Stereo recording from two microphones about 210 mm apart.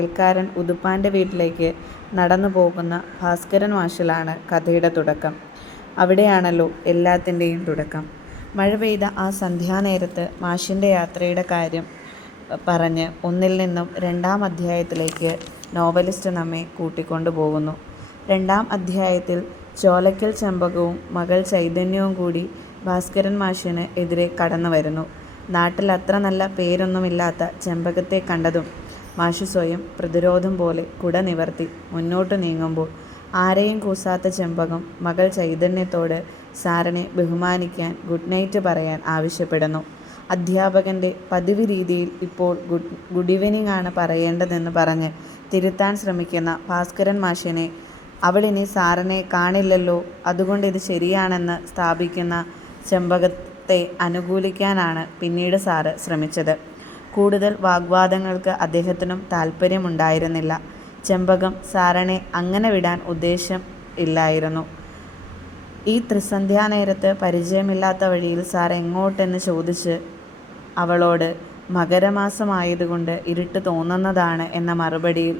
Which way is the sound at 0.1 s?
15° left (ahead or behind).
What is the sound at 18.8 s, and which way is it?
A woman's voice, 15° left (ahead or behind).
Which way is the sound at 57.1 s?
10° left (ahead or behind).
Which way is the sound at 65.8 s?
15° left (ahead or behind).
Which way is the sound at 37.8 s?
15° left (ahead or behind).